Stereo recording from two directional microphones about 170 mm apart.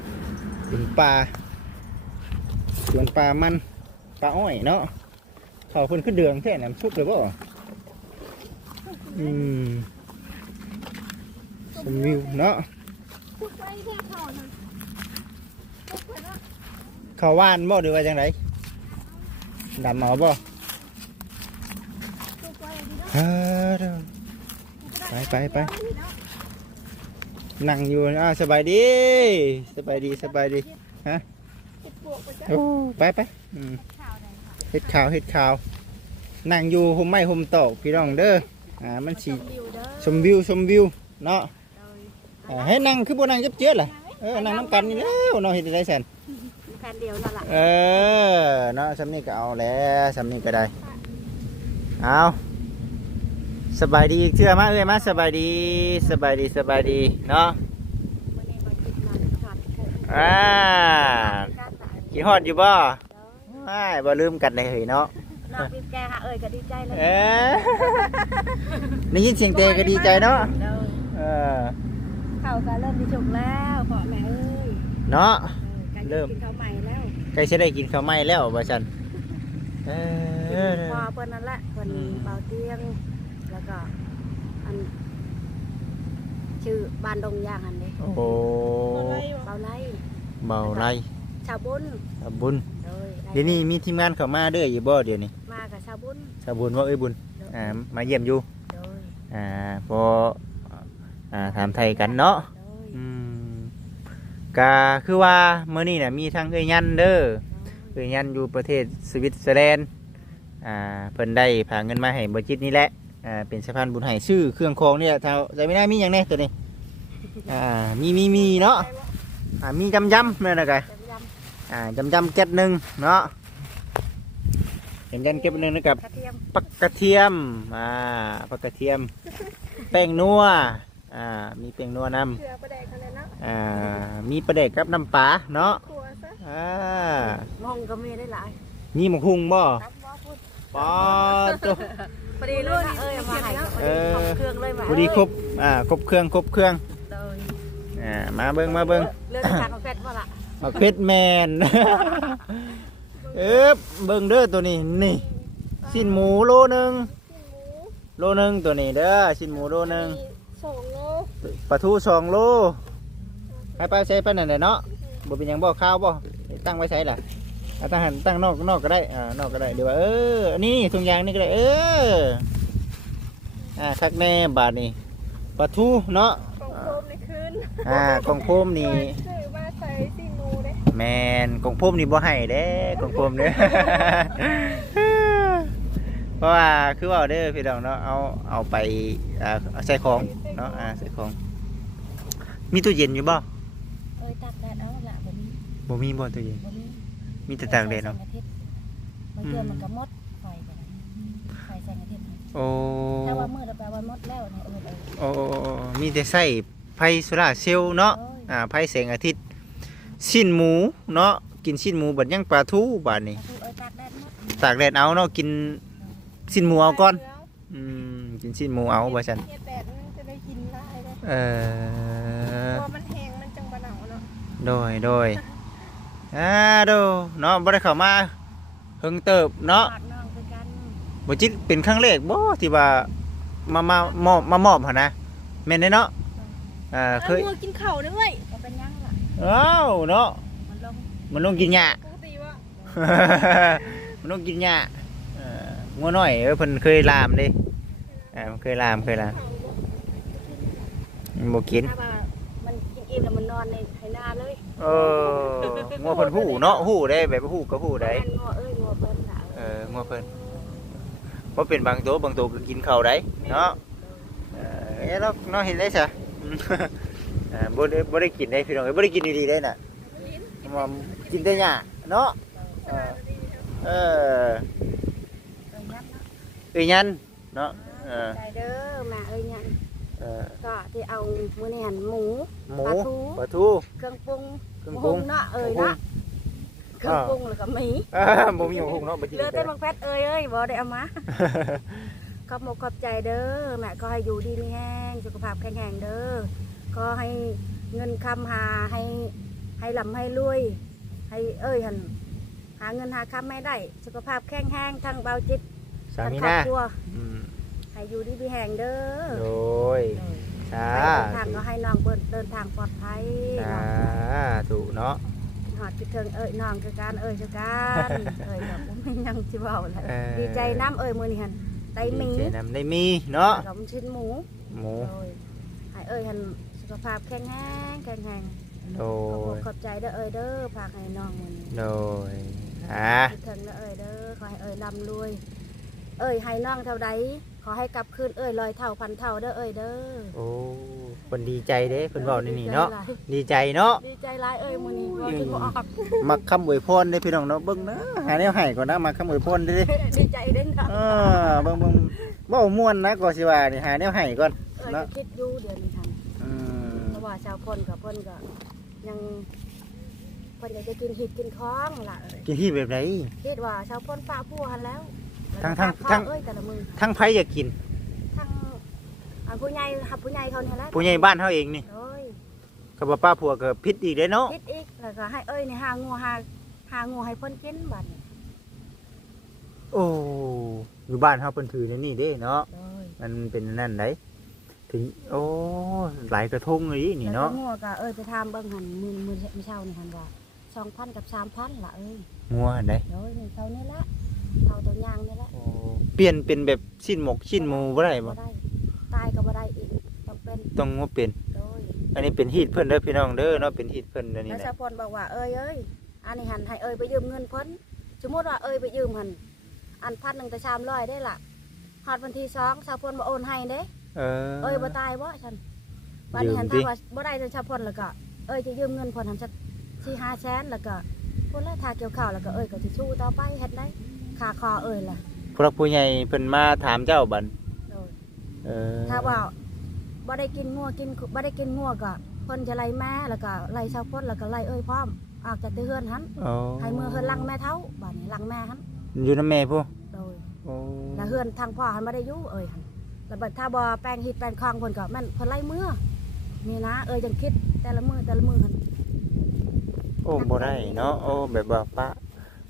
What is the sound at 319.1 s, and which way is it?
Speech, 15° left (ahead or behind).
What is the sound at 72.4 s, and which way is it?
Speech, 5° left (ahead or behind).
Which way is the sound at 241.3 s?
35° left (ahead or behind).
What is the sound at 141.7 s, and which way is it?
Speech, 5° left (ahead or behind).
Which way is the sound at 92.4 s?
30° left (ahead or behind).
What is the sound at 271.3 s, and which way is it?
Speech, 15° right (ahead or behind).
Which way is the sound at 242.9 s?
20° left (ahead or behind).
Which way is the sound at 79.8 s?
30° left (ahead or behind).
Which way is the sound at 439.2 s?
25° right (ahead or behind).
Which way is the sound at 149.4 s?
20° right (ahead or behind).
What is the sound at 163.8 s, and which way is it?
Speech, 35° right (ahead or behind).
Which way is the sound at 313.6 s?
5° right (ahead or behind).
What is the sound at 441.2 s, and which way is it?
Speech, 20° left (ahead or behind).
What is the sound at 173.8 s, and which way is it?
Speech, 30° right (ahead or behind).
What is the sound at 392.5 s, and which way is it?
Speech, 5° right (ahead or behind).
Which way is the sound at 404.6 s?
20° left (ahead or behind).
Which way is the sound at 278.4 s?
20° left (ahead or behind).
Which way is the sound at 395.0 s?
25° left (ahead or behind).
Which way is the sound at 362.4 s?
5° right (ahead or behind).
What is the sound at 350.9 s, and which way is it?
Speech, 15° right (ahead or behind).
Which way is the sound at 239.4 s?
35° left (ahead or behind).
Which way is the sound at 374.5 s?
10° left (ahead or behind).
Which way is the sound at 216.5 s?
15° right (ahead or behind).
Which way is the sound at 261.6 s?
Centre (ahead or behind).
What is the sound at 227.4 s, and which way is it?
Speech, 10° left (ahead or behind).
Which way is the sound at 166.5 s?
35° right (ahead or behind).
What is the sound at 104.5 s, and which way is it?
Speech, 5° right (ahead or behind).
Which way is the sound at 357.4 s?
15° left (ahead or behind).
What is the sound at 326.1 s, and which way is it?
Speech, 20° left (ahead or behind).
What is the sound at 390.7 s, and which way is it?
Speech, 30° left (ahead or behind).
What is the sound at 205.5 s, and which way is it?
Speech, 20° right (ahead or behind).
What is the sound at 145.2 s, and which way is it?
Speech, 50° left (ahead or behind).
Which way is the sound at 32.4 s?
55° right (ahead or behind).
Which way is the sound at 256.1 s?
15° left (ahead or behind).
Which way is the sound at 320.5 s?
15° left (ahead or behind).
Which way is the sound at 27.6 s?
50° right (ahead or behind).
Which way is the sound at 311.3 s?
15° left (ahead or behind).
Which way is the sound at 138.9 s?
40° left (ahead or behind).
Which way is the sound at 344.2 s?
25° left (ahead or behind).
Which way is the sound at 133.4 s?
35° left (ahead or behind).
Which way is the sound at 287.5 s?
25° left (ahead or behind).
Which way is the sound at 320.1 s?
5° right (ahead or behind).